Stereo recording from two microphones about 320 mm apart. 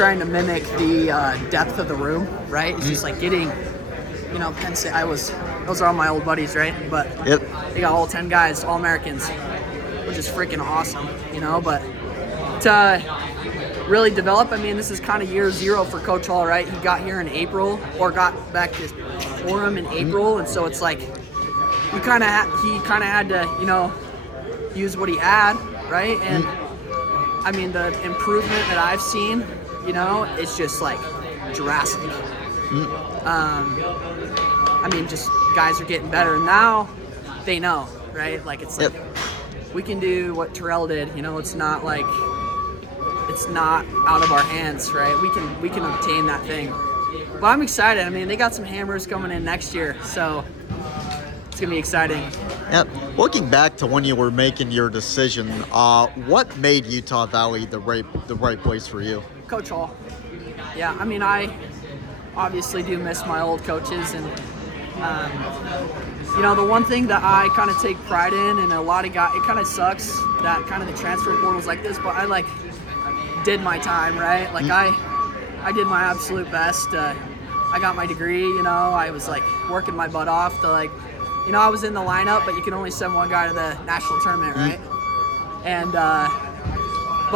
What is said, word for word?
trying to mimic the uh, depth of the room, right? It's mm. just like getting, you know, Penn State. I was, those are all my old buddies, right? But yep. They got all ten guys, all Americans, which is freaking awesome, you know. But to really develop, I mean, this is kind of year zero for Coach Hall, right? He got here in April, or got back to Orem in April, and so it's like he kind of ha- he kind of had to, you know, use what he had, right? And mm. I mean, the improvement that I've seen, you know, it's just like drastic. Mm. Um, I mean, just guys are getting better. Now they know, right? Like it's like yep. we can do what Terrell did. You know, it's not like it's not out of our hands, right? We can we can obtain that thing. But I'm excited. I mean, they got some hammers coming in next year, so it's gonna be exciting. Yep. Looking back to when you were making your decision, uh, what made Utah Valley the right the right place for you? Coach Hall. Yeah, I mean, I obviously do miss my old coaches, and um, you know, the one thing that I kind of take pride in, and a lot of guys, it kind of sucks that kind of the transfer portal's like this, but I like did my time, right? Like mm-hmm. I, I did my absolute best. Uh, I got my degree, you know. I was like working my butt off to like, you know, I was in the lineup, but you can only send one guy to the national tournament, right? Mm-hmm. And uh,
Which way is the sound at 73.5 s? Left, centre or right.
Centre.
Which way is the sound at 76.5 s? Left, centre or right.
Right.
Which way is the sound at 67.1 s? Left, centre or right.
Centre.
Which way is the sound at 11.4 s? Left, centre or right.
Centre.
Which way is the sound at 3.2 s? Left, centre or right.
Centre.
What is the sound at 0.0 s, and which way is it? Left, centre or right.
Speech, centre.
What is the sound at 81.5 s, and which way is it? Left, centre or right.
Speech, centre.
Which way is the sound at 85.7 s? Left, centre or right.
Centre.